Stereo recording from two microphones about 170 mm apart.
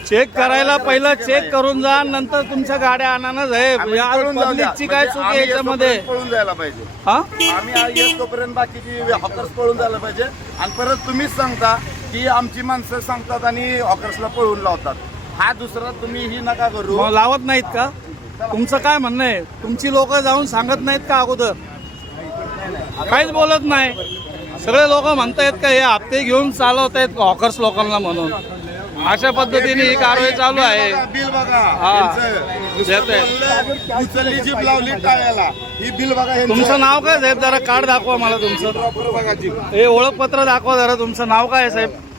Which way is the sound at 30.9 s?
80° right.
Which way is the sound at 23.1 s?
10° right (ahead or behind).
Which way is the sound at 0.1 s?
5° right (ahead or behind).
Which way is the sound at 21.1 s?
15° right (ahead or behind).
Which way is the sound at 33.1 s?
90° right.